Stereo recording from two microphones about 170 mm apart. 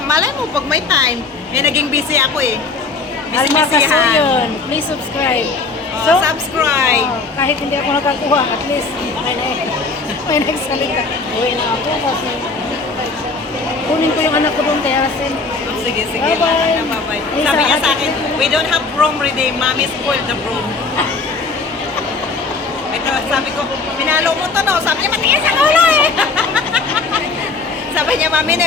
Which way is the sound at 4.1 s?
10° left (ahead or behind).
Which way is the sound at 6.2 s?
20° right (ahead or behind).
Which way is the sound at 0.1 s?
20° right (ahead or behind).